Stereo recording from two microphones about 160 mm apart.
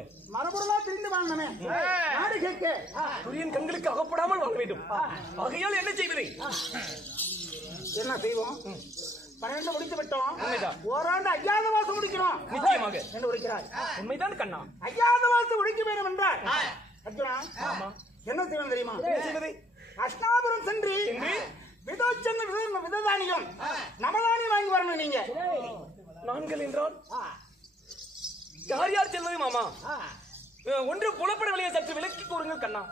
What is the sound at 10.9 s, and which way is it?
A man's voice, 15° left (ahead or behind).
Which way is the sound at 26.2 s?
5° right (ahead or behind).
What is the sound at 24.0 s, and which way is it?
A man's voice, 15° left (ahead or behind).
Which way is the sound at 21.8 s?
15° left (ahead or behind).